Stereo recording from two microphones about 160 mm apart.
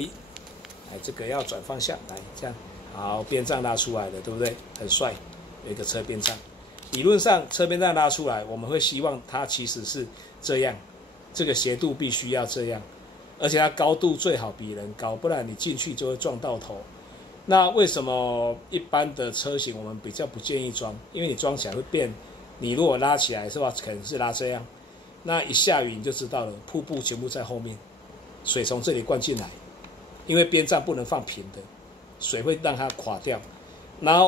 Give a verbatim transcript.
哎，这个要转方向，来这样，好，边障拉出来了，对不对？很帅，有一个侧边障。理论上侧边障拉出来，我们会希望它其实是这样，这个斜度必须要这样，而且它高度最好比人高，不然你进去就会撞到头。那为什么一般的车型我们比较不建议装？因为你装起来会变，你如果拉起来是吧，可能是拉这样，那一下雨你就知道了，瀑布全部在后面，水从这里灌进来，因为边障不能放平的，水会让它垮掉。然后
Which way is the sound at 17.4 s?
25° left (ahead or behind).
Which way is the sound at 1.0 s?
25° left (ahead or behind).